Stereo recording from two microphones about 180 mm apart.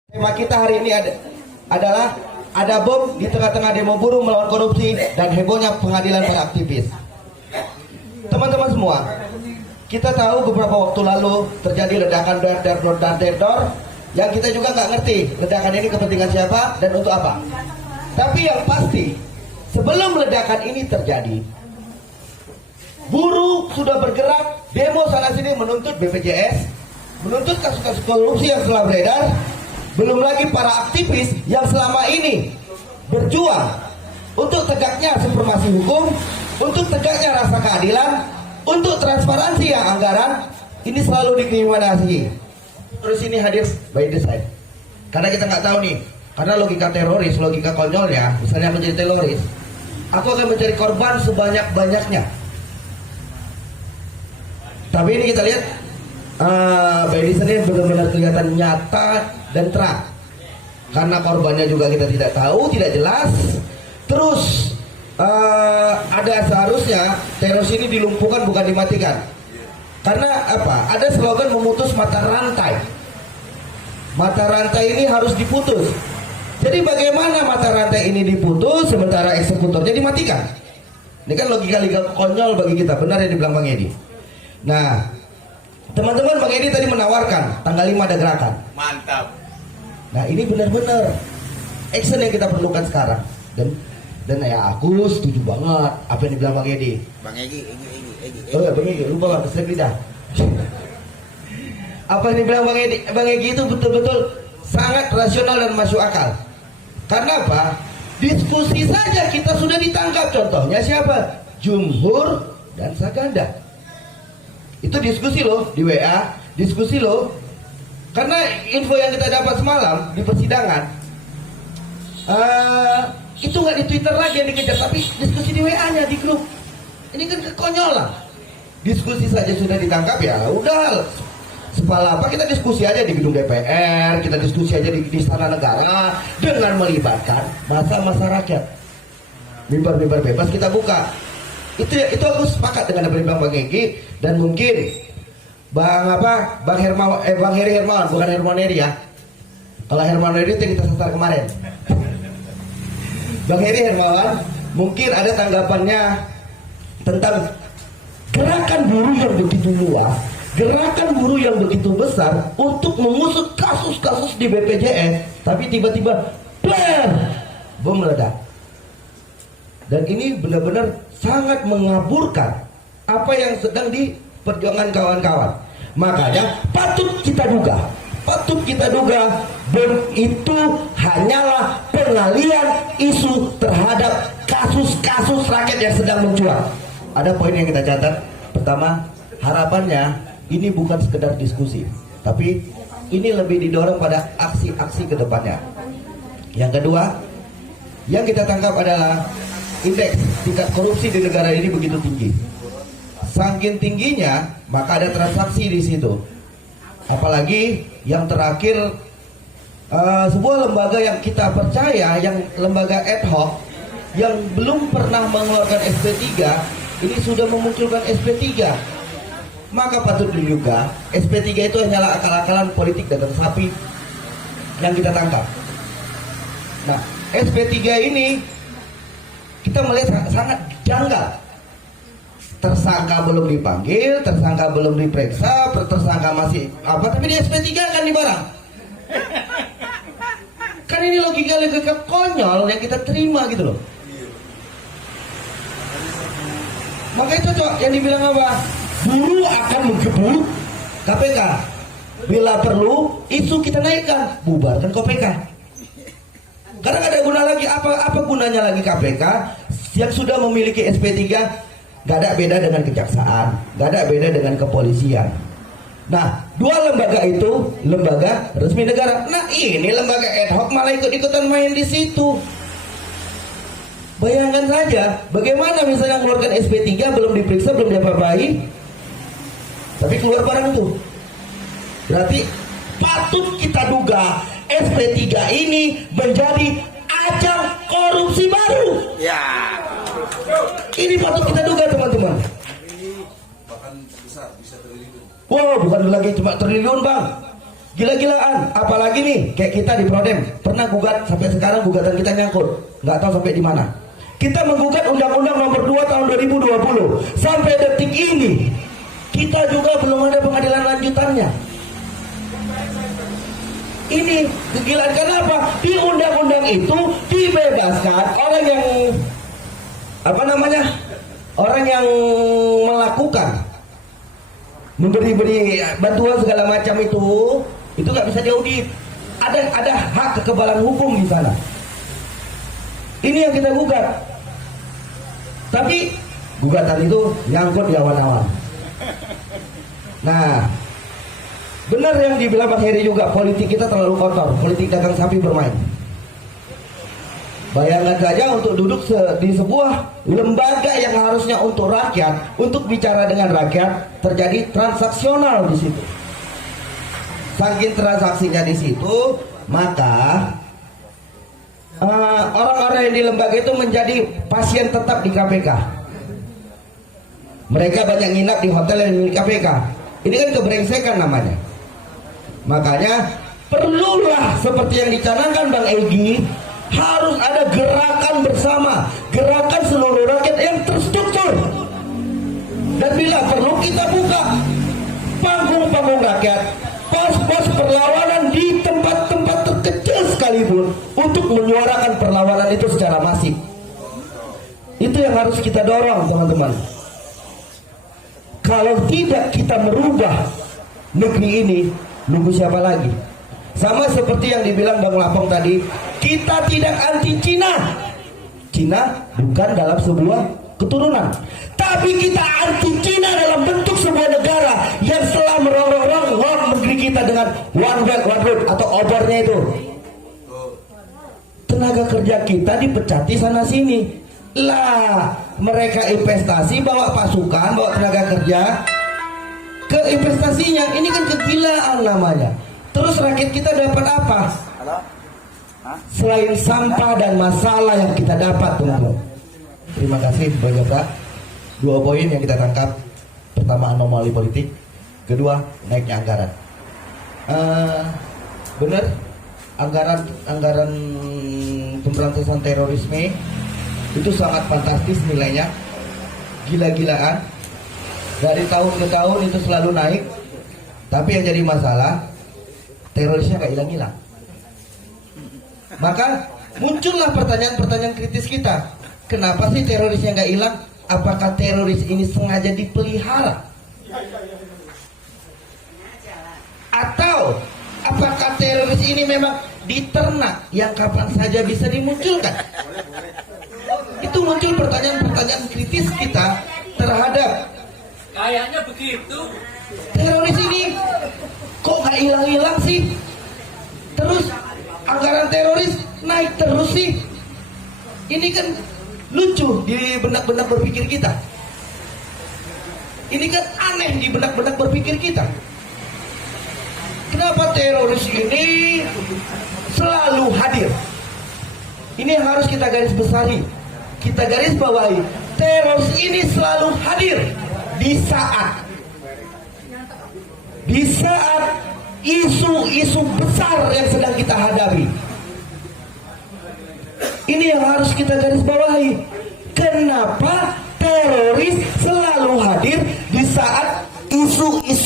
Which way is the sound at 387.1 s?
40° right (ahead or behind).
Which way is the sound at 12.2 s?
40° right (ahead or behind).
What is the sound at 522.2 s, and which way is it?
Music, 40° right (ahead or behind).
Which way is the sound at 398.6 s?
40° right (ahead or behind).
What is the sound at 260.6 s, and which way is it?
Speech, 40° right (ahead or behind).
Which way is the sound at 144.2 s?
40° right (ahead or behind).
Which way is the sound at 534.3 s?
Centre (ahead or behind).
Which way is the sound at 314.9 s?
40° right (ahead or behind).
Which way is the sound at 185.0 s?
40° right (ahead or behind).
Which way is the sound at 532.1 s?
45° right (ahead or behind).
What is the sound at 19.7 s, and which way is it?
Speech, 40° right (ahead or behind).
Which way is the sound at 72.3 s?
45° right (ahead or behind).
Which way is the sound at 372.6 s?
40° right (ahead or behind).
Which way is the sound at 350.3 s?
45° right (ahead or behind).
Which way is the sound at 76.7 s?
45° right (ahead or behind).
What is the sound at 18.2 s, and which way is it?
Speech, 40° right (ahead or behind).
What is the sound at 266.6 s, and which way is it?
A man's voice, 40° right (ahead or behind).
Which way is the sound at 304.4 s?
40° right (ahead or behind).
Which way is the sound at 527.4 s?
40° right (ahead or behind).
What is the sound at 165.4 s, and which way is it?
A man's voice, 45° right (ahead or behind).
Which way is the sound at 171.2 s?
45° right (ahead or behind).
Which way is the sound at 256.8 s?
45° right (ahead or behind).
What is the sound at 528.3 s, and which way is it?
Speech, 45° right (ahead or behind).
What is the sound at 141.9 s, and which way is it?
A man's voice, 40° right (ahead or behind).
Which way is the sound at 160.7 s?
45° right (ahead or behind).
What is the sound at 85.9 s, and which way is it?
A man's voice, 40° right (ahead or behind).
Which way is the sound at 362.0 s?
40° right (ahead or behind).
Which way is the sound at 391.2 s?
45° right (ahead or behind).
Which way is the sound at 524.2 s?
40° right (ahead or behind).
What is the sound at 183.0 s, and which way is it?
Music, 40° right (ahead or behind).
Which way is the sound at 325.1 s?
40° right (ahead or behind).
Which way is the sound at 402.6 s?
45° right (ahead or behind).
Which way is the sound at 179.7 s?
40° right (ahead or behind).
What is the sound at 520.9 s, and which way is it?
Speech, 45° right (ahead or behind).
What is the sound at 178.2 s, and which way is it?
Music, 40° right (ahead or behind).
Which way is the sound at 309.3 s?
40° right (ahead or behind).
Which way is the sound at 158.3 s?
40° right (ahead or behind).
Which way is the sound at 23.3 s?
40° right (ahead or behind).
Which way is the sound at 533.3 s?
40° right (ahead or behind).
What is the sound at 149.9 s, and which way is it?
A man's voice, 40° right (ahead or behind).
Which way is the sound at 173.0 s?
40° right (ahead or behind).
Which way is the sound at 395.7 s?
40° right (ahead or behind).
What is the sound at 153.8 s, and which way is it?
A man's voice, 40° right (ahead or behind).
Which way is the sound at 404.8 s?
40° right (ahead or behind).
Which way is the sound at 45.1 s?
40° right (ahead or behind).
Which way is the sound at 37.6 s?
40° right (ahead or behind).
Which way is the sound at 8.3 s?
40° right (ahead or behind).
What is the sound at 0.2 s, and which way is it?
Speech, 40° right (ahead or behind).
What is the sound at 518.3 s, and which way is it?
Music, 40° right (ahead or behind).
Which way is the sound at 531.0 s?
40° right (ahead or behind).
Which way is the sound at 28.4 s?
40° right (ahead or behind).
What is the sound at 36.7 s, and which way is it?
Speech, 45° right (ahead or behind).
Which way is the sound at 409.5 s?
45° right (ahead or behind).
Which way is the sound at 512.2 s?
40° right (ahead or behind).